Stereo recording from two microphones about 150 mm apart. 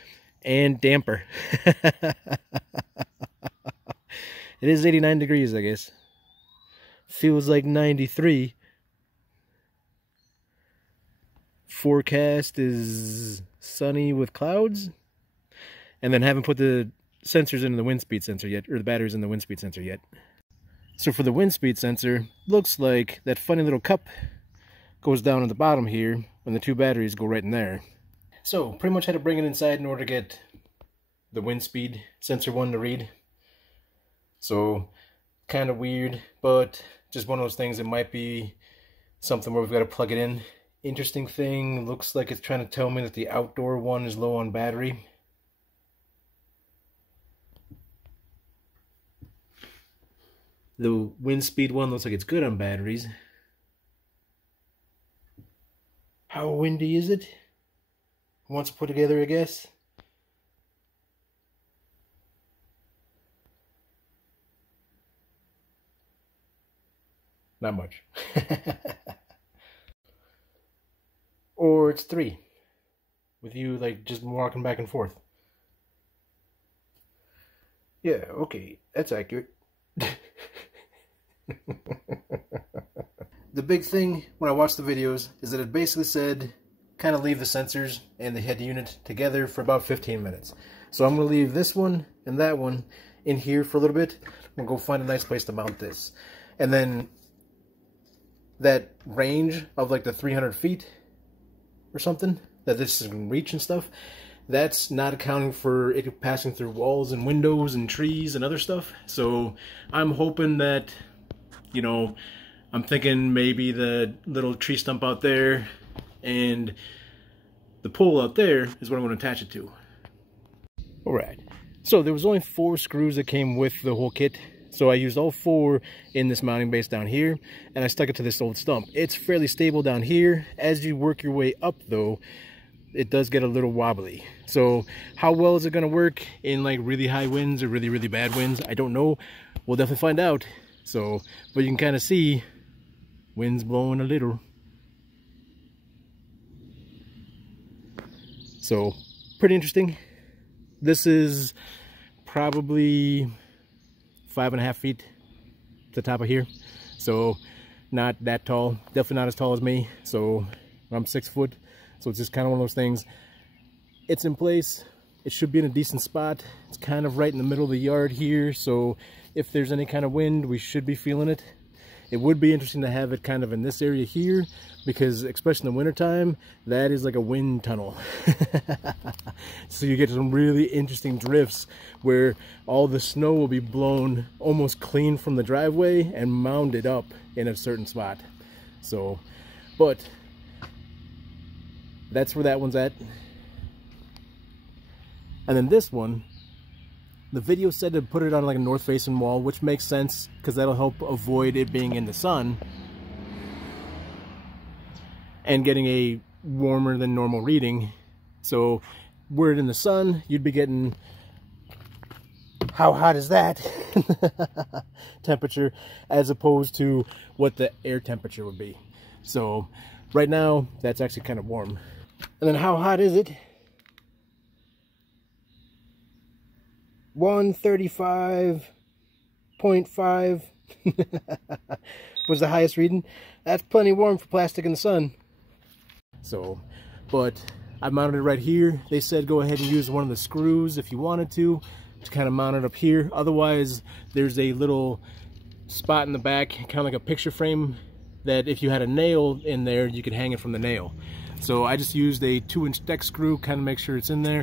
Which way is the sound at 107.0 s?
30° right (ahead or behind).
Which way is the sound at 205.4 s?
15° right (ahead or behind).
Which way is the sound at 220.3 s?
35° right (ahead or behind).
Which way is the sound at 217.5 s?
35° right (ahead or behind).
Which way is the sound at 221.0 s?
20° right (ahead or behind).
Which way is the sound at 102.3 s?
10° right (ahead or behind).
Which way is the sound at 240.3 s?
Centre (ahead or behind).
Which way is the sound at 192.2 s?
20° right (ahead or behind).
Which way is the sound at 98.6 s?
15° right (ahead or behind).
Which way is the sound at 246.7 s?
25° left (ahead or behind).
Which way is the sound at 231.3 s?
Centre (ahead or behind).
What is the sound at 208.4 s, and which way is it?
Speech, 20° right (ahead or behind).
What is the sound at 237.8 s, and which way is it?
Speech, 15° right (ahead or behind).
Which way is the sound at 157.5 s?
15° right (ahead or behind).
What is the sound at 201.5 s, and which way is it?
Speech, 10° right (ahead or behind).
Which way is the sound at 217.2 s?
50° right (ahead or behind).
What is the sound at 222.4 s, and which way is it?
Speech, 5° left (ahead or behind).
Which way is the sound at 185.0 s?
15° right (ahead or behind).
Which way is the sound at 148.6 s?
5° right (ahead or behind).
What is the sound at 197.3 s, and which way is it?
Speech, 25° right (ahead or behind).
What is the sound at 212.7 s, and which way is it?
Speech, 15° right (ahead or behind).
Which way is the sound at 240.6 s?
15° right (ahead or behind).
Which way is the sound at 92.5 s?
5° right (ahead or behind).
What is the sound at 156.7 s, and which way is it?
Cricket, 15° right (ahead or behind).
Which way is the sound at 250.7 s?
10° right (ahead or behind).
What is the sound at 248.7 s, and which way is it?
Speech, 30° left (ahead or behind).